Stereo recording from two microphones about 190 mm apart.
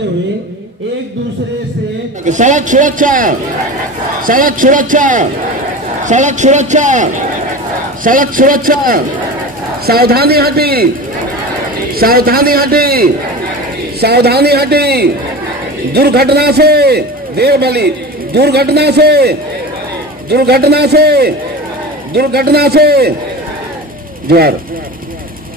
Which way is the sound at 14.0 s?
55° right (ahead or behind).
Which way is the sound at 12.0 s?
50° right (ahead or behind).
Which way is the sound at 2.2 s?
40° right (ahead or behind).